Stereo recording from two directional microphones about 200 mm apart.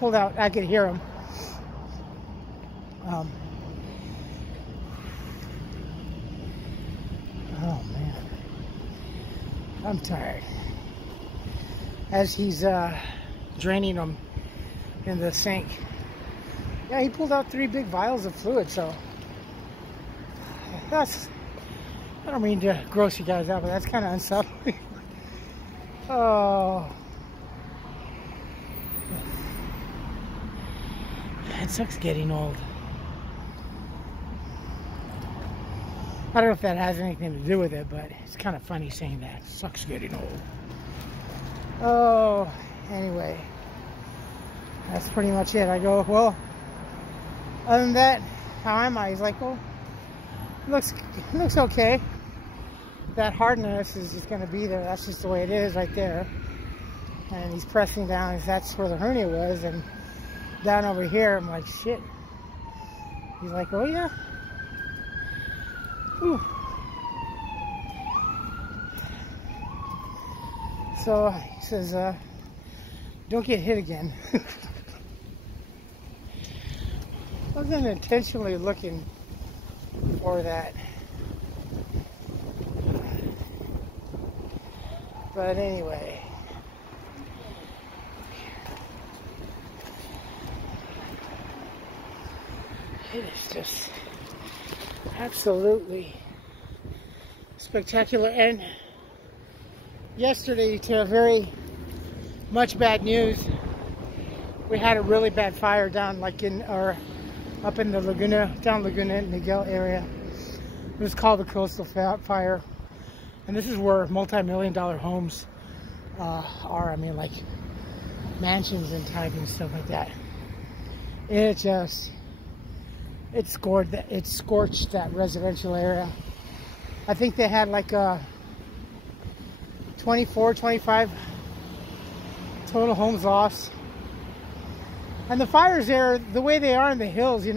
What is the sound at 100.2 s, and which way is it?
Speech, 40° right (ahead or behind).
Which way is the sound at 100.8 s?
25° right (ahead or behind).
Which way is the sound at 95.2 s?
10° right (ahead or behind).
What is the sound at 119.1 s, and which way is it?
Speech, 10° left (ahead or behind).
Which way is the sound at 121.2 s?
10° left (ahead or behind).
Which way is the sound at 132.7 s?
15° left (ahead or behind).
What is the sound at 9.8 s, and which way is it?
Speech, 15° left (ahead or behind).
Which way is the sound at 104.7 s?
5° left (ahead or behind).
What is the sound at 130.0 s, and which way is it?
Speech, 20° left (ahead or behind).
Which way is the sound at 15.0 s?
15° left (ahead or behind).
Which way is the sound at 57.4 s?
15° left (ahead or behind).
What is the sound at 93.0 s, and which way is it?
Speech, 5° left (ahead or behind).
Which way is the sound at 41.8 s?
15° left (ahead or behind).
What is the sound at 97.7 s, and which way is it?
Speech, 60° right (ahead or behind).